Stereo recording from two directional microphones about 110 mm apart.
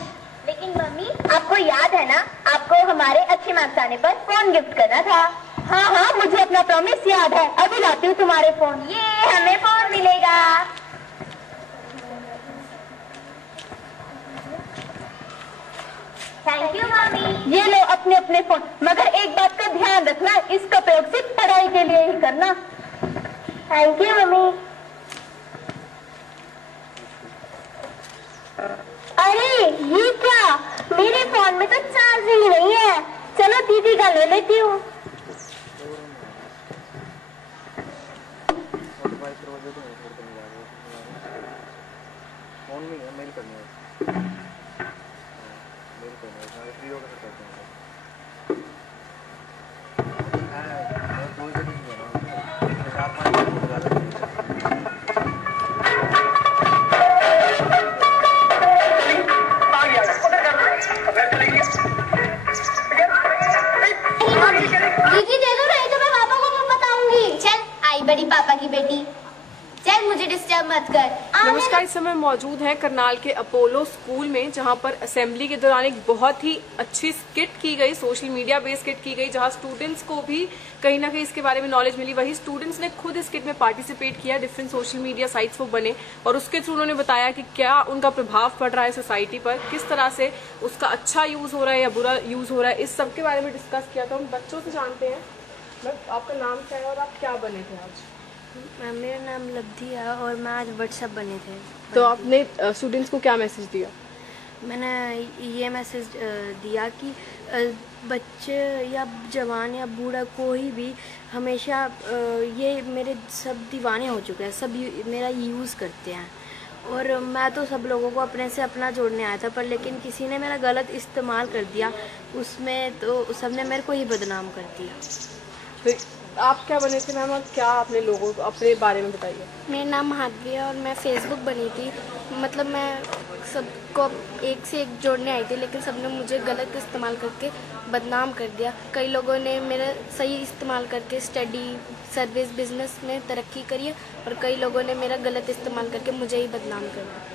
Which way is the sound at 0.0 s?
10° left (ahead or behind).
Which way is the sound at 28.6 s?
20° left (ahead or behind).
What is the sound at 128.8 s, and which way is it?
A woman's voice, 15° left (ahead or behind).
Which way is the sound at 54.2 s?
20° left (ahead or behind).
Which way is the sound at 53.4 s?
25° left (ahead or behind).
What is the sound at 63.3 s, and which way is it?
Music, 30° left (ahead or behind).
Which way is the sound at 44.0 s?
5° left (ahead or behind).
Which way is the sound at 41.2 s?
20° left (ahead or behind).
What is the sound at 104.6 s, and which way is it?
Speech, 10° left (ahead or behind).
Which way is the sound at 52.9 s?
15° left (ahead or behind).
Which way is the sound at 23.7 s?
15° left (ahead or behind).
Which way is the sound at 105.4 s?
10° left (ahead or behind).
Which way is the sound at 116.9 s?
15° left (ahead or behind).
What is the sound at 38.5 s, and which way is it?
Chop, 25° left (ahead or behind).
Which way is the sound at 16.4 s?
15° left (ahead or behind).